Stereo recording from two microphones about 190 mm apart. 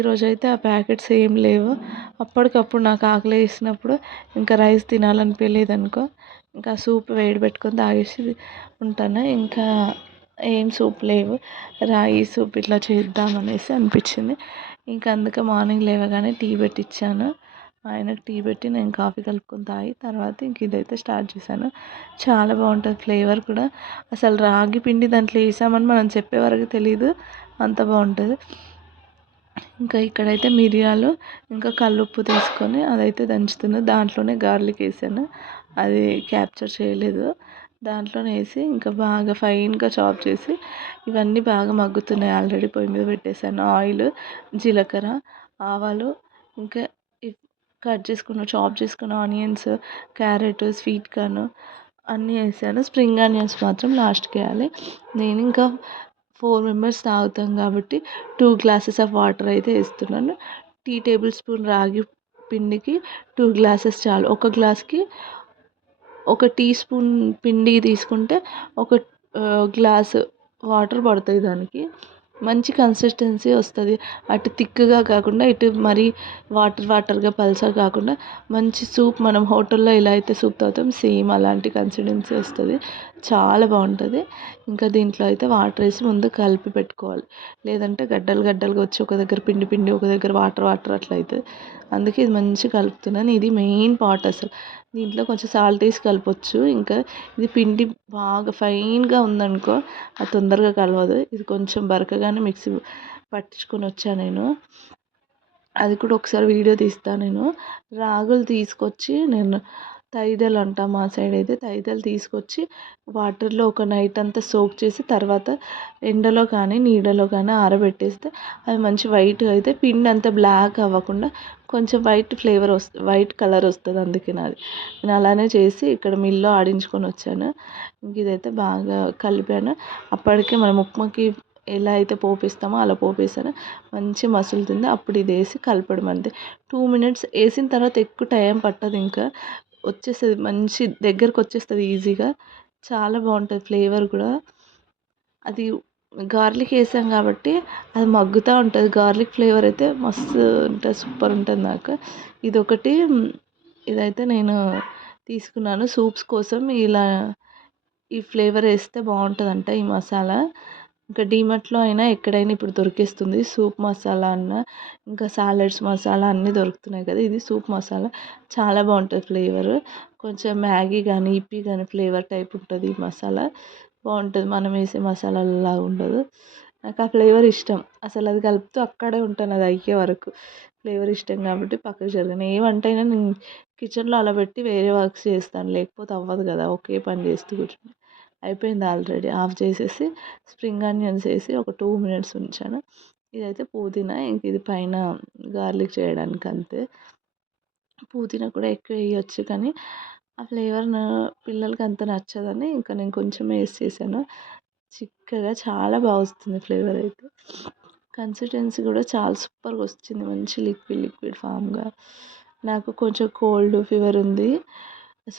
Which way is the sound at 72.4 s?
50° right (ahead or behind).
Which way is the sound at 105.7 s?
50° right (ahead or behind).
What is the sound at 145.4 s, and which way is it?
Speech, 45° right (ahead or behind).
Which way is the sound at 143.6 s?
45° right (ahead or behind).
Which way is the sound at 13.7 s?
65° right (ahead or behind).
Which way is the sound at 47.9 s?
50° right (ahead or behind).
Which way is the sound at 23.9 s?
55° right (ahead or behind).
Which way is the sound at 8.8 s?
50° right (ahead or behind).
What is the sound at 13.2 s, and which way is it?
Speech, 40° right (ahead or behind).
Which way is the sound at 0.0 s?
55° right (ahead or behind).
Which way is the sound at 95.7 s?
45° right (ahead or behind).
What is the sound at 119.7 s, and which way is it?
Speech, 45° right (ahead or behind).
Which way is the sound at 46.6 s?
50° right (ahead or behind).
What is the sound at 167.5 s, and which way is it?
Speech, 40° right (ahead or behind).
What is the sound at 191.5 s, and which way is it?
Speech, 40° right (ahead or behind).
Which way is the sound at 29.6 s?
55° right (ahead or behind).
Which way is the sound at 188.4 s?
45° right (ahead or behind).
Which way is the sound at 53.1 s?
40° right (ahead or behind).